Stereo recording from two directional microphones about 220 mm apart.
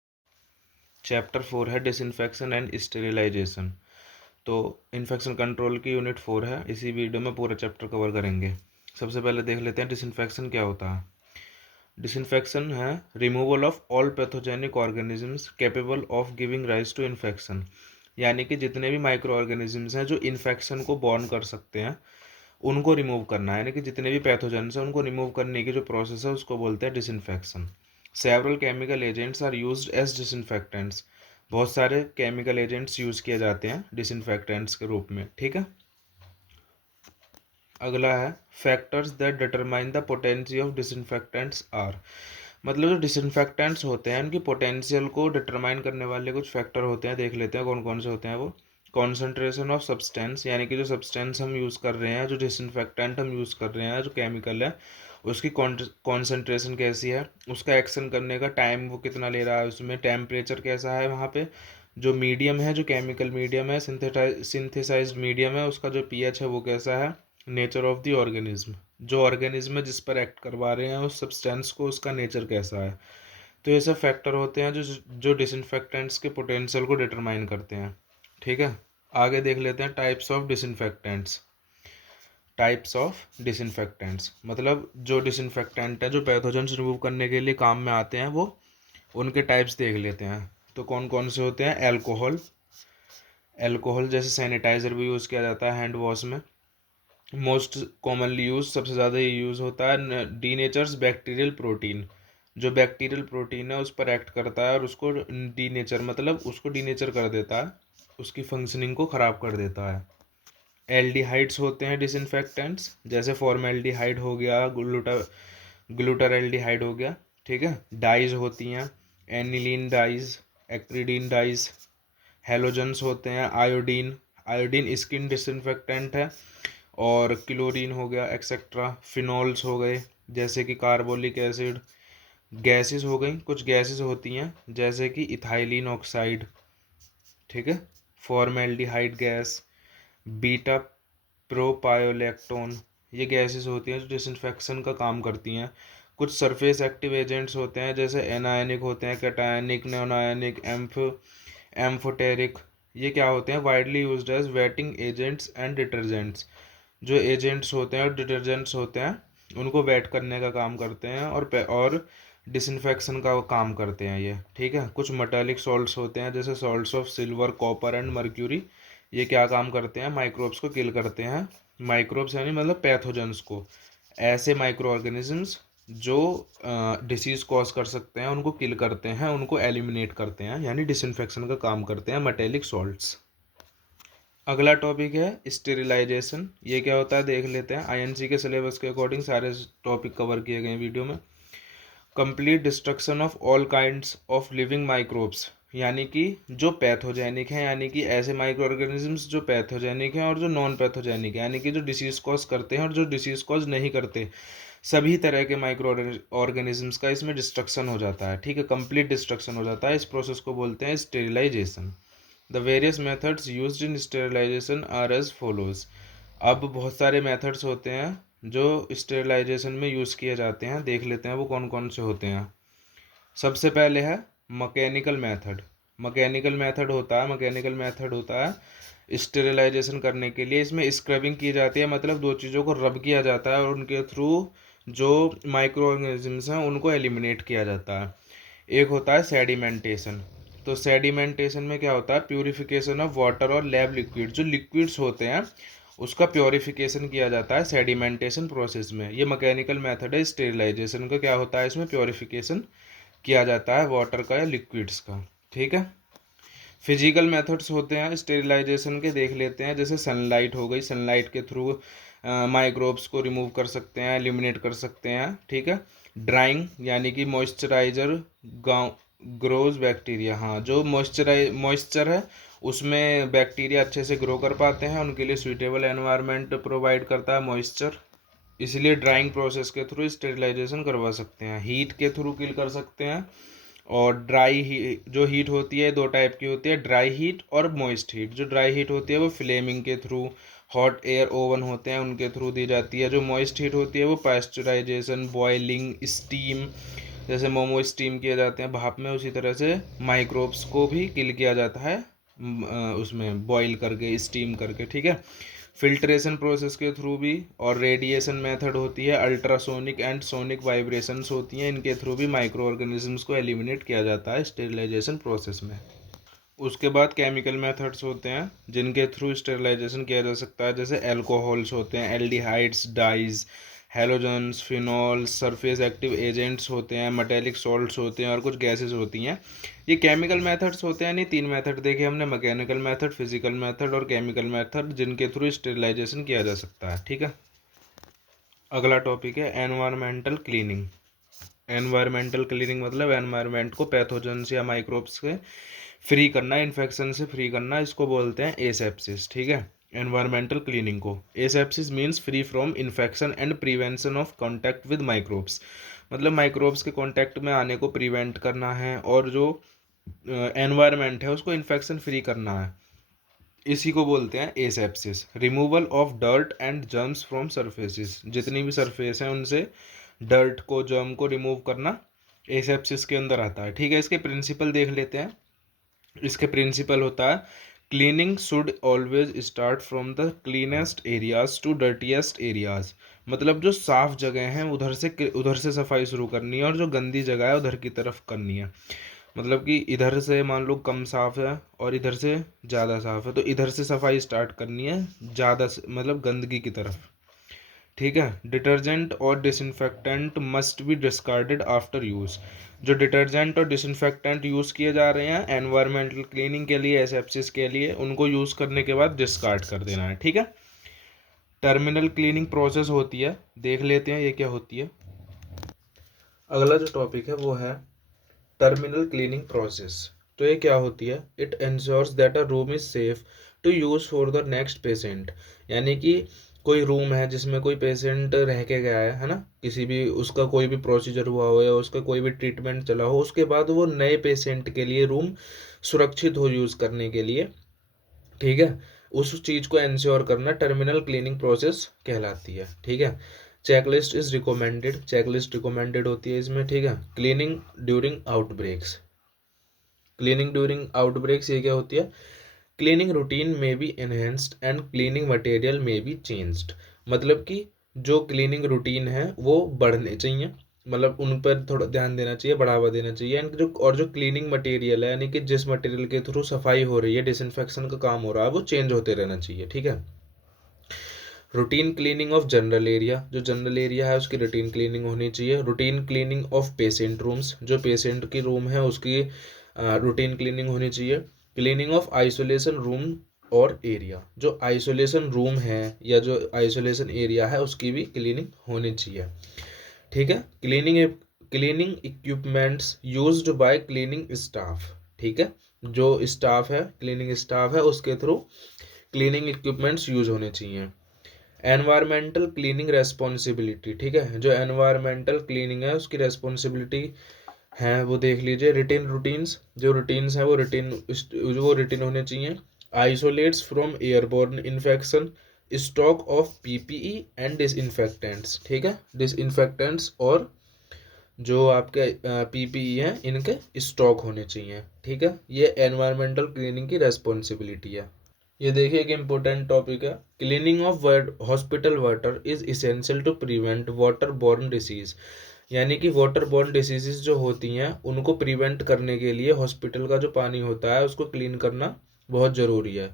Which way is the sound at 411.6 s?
30° right (ahead or behind).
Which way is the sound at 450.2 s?
20° right (ahead or behind).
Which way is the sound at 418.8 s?
15° right (ahead or behind).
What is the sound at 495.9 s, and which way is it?
Speech, 30° right (ahead or behind).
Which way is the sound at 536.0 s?
30° right (ahead or behind).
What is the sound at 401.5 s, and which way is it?
Speech, 30° right (ahead or behind).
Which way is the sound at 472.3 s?
25° right (ahead or behind).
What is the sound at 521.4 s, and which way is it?
Speech, 30° right (ahead or behind).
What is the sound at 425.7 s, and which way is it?
Speech, 30° right (ahead or behind).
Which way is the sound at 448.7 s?
30° right (ahead or behind).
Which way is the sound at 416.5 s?
15° right (ahead or behind).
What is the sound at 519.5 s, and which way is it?
Speech, 20° right (ahead or behind).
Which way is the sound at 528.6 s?
20° right (ahead or behind).